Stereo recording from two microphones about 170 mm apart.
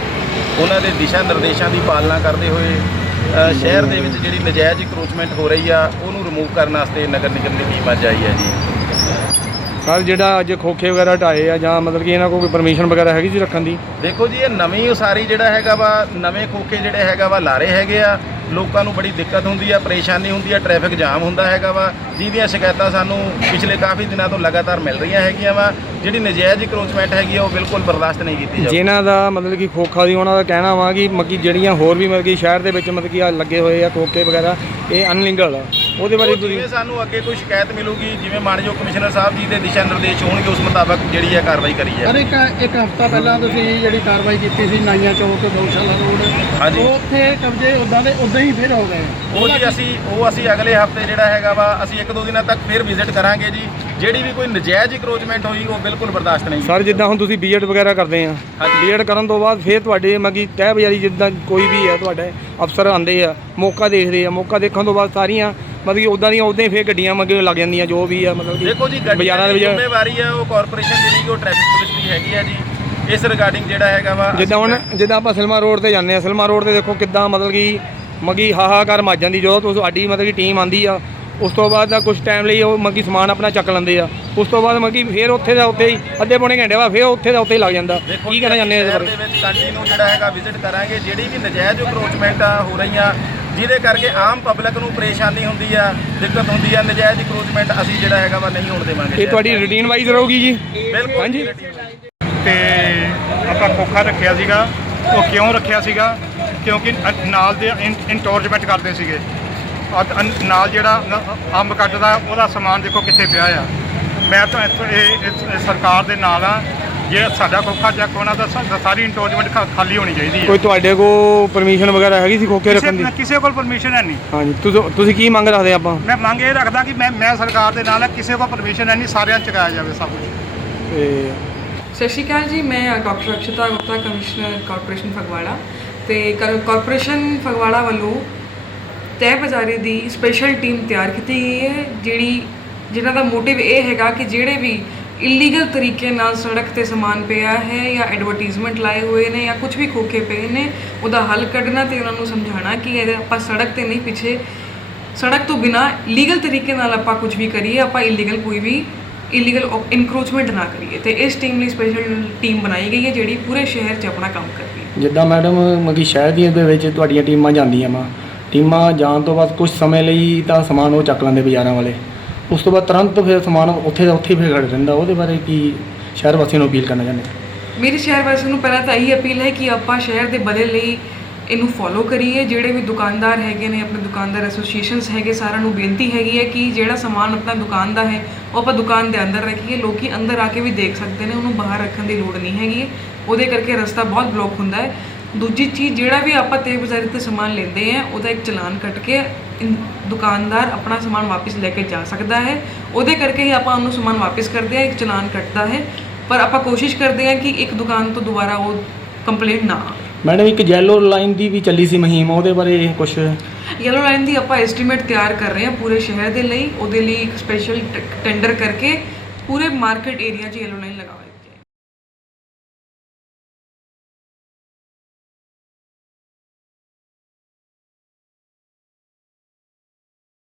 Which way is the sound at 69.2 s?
10° right (ahead or behind).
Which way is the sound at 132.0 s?
Centre (ahead or behind).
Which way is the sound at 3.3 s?
15° right (ahead or behind).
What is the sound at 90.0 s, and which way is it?
Speech, 15° right (ahead or behind).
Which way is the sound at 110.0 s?
5° left (ahead or behind).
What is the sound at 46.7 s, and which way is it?
Speech, 90° right.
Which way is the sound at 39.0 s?
10° right (ahead or behind).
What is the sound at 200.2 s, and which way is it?
Speech, 5° left (ahead or behind).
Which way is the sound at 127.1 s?
15° left (ahead or behind).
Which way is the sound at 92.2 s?
15° right (ahead or behind).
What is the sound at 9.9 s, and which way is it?
Speech, 5° right (ahead or behind).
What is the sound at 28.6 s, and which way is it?
Speech, 10° right (ahead or behind).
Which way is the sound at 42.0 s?
75° right (ahead or behind).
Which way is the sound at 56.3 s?
10° right (ahead or behind).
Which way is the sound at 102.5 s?
10° left (ahead or behind).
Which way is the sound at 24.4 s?
10° right (ahead or behind).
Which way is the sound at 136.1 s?
Centre (ahead or behind).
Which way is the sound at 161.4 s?
Centre (ahead or behind).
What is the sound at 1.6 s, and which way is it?
Speech, 15° right (ahead or behind).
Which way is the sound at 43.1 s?
90° right.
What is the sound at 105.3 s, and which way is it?
Speech, 5° left (ahead or behind).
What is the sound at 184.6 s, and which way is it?
Speech, 5° left (ahead or behind).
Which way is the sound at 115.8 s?
5° left (ahead or behind).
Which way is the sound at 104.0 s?
Centre (ahead or behind).